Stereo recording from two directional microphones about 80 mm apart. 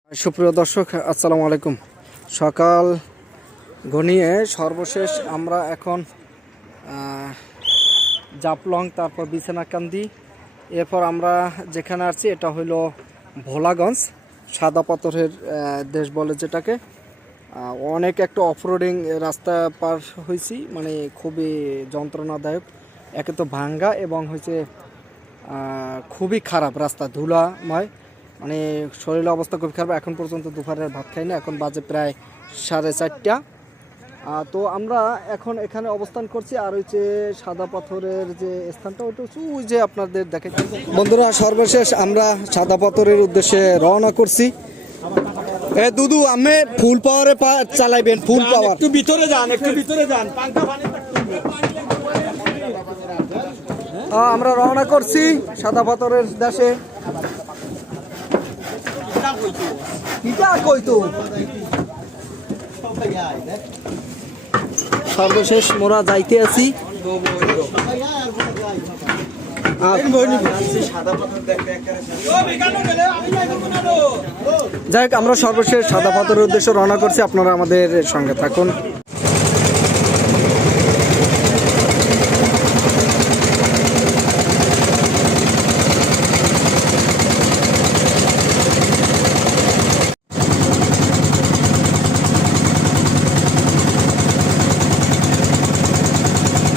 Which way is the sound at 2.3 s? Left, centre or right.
Centre.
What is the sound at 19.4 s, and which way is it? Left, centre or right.
Speech, centre.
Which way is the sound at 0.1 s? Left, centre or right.
Centre.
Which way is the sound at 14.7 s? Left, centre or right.
Centre.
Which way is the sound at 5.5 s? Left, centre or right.
Centre.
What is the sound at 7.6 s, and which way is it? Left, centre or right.
Owl, centre.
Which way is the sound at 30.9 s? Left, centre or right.
Left.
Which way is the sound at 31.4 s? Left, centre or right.
Left.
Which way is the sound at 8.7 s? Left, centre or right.
Left.